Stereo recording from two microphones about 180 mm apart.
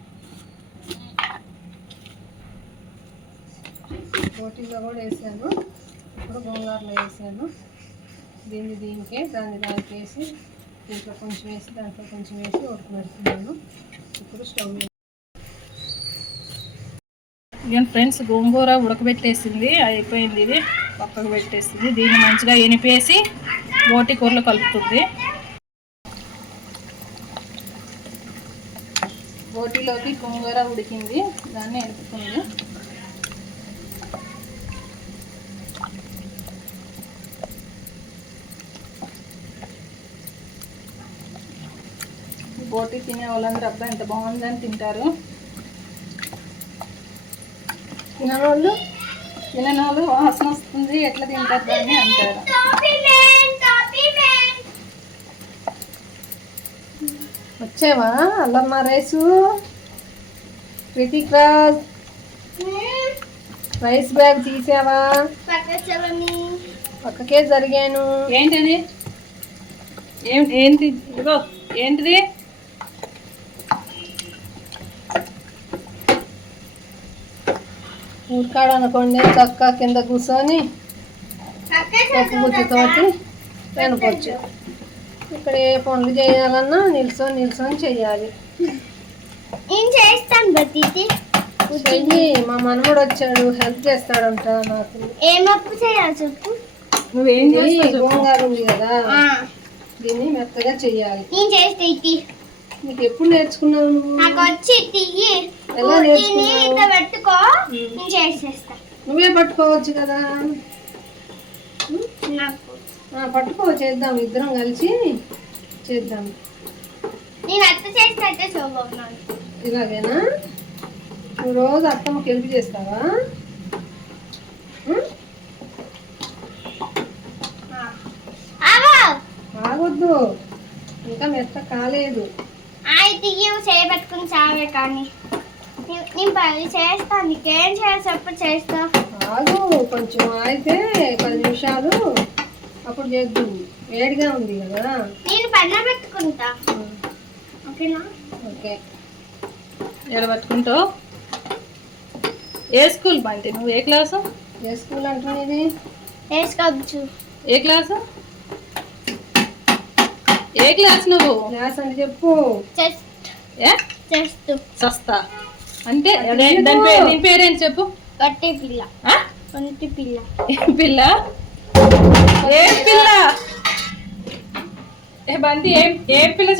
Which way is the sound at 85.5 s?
5° right (ahead or behind).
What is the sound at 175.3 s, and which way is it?
A woman's voice, 25° left (ahead or behind).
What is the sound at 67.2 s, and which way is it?
Speech, 5° left (ahead or behind).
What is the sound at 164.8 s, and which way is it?
A woman's voice, 20° left (ahead or behind).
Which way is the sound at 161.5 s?
10° right (ahead or behind).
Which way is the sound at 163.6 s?
20° left (ahead or behind).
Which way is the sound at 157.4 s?
20° left (ahead or behind).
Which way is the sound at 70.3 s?
Centre (ahead or behind).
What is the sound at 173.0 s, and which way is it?
A woman's voice, 20° left (ahead or behind).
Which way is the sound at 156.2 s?
10° right (ahead or behind).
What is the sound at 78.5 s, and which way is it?
Speech, 5° left (ahead or behind).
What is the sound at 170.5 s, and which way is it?
A woman's voice, 20° left (ahead or behind).